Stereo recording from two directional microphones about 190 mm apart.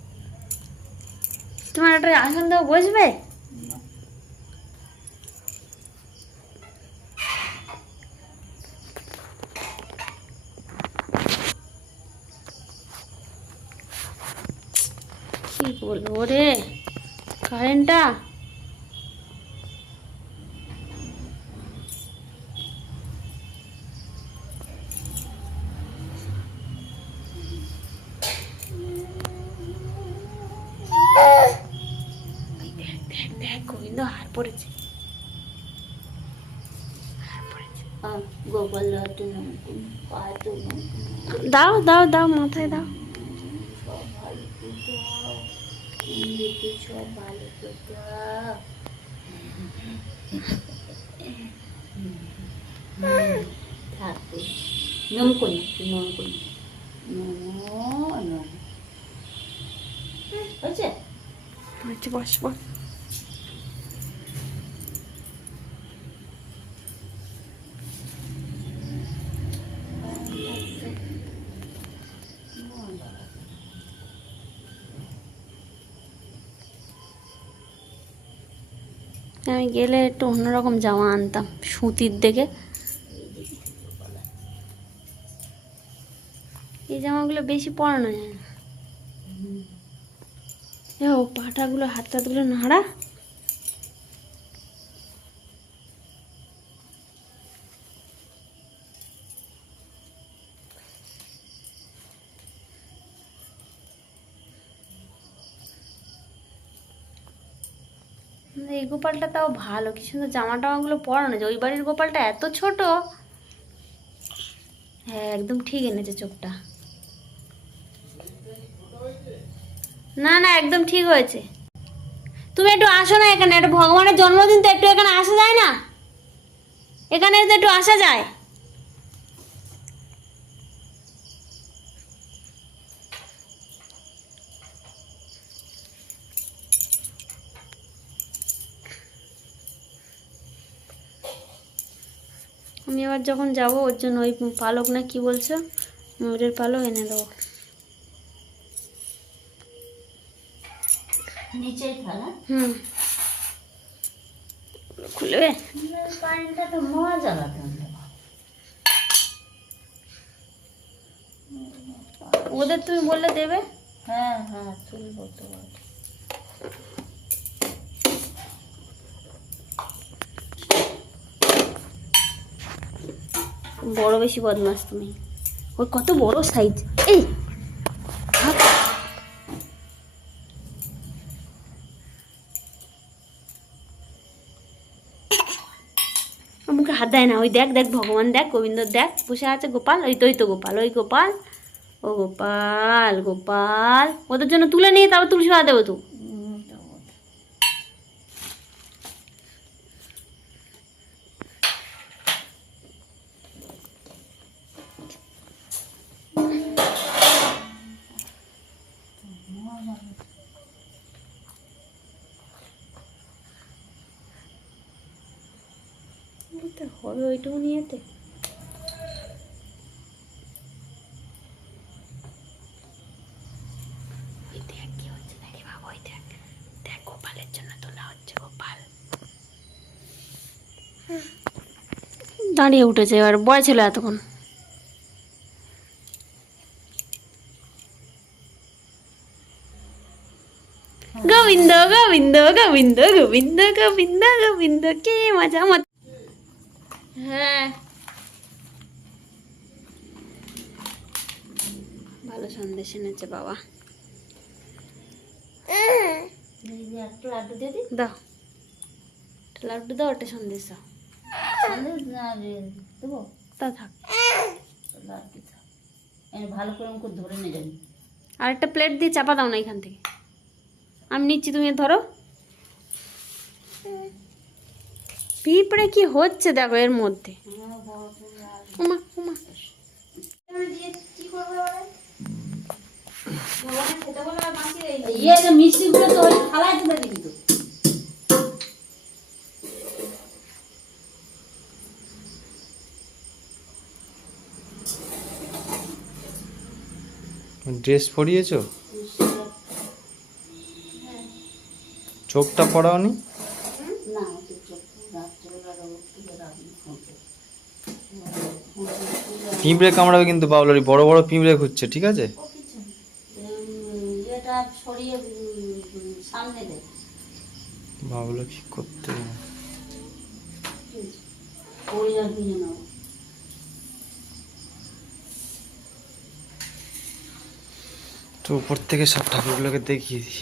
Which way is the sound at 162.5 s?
Centre (ahead or behind).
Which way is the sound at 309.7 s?
Centre (ahead or behind).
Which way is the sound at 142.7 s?
Centre (ahead or behind).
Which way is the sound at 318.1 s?
5° right (ahead or behind).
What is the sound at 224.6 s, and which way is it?
Music, centre (ahead or behind).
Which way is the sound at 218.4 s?
10° left (ahead or behind).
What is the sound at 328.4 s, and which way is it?
Speech, centre (ahead or behind).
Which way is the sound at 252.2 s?
Centre (ahead or behind).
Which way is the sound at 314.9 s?
10° left (ahead or behind).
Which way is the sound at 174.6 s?
10° left (ahead or behind).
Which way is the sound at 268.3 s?
10° left (ahead or behind).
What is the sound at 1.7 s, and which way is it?
Speech, 20° left (ahead or behind).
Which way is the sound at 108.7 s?
5° left (ahead or behind).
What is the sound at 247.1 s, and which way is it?
Speech, 5° right (ahead or behind).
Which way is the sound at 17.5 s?
5° right (ahead or behind).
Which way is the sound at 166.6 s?
5° right (ahead or behind).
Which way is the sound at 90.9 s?
30° left (ahead or behind).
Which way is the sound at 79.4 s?
5° right (ahead or behind).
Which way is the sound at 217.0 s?
5° right (ahead or behind).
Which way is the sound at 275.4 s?
15° left (ahead or behind).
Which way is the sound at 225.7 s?
Centre (ahead or behind).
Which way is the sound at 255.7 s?
45° left (ahead or behind).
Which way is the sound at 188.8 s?
Centre (ahead or behind).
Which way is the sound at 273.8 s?
35° left (ahead or behind).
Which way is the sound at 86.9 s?
5° right (ahead or behind).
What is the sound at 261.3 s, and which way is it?
Speech, 20° left (ahead or behind).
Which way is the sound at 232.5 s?
5° left (ahead or behind).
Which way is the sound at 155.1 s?
10° left (ahead or behind).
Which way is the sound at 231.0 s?
35° left (ahead or behind).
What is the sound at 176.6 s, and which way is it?
A woman's voice, 5° right (ahead or behind).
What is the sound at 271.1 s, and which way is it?
A woman's voice, 5° left (ahead or behind).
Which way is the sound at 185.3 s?
30° left (ahead or behind).